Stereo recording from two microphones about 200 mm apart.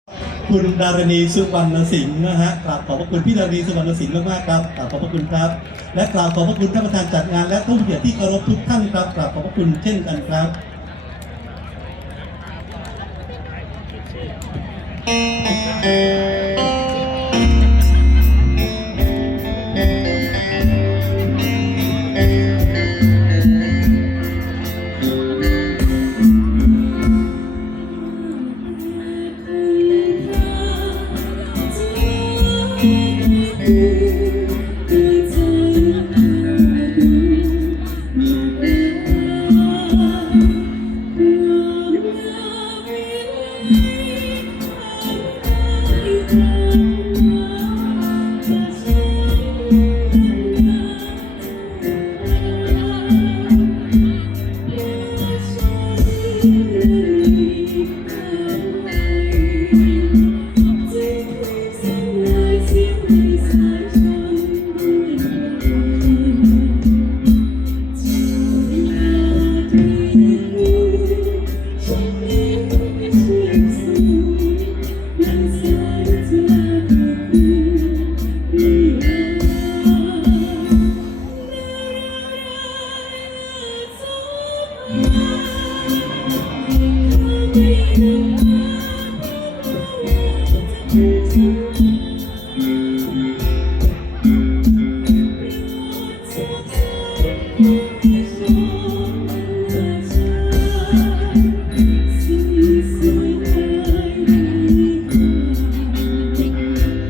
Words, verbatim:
คุณดารณีสุวรรณสิงห์นะฮะกราบขอบพระคุณพี่ดารณีสุวรรณสิงห์มากๆครับกราบขอบพระคุณครับและกราบขอบพระคุณท่านประธานจัดงานและผู้เกียรติที่เคารพทุกท่านครับกราบขอบพระคุณเช่นกันครับ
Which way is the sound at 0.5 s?
40° right (ahead or behind).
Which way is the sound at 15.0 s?
40° right (ahead or behind).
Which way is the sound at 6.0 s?
40° right (ahead or behind).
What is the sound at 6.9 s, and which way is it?
Music, 45° right (ahead or behind).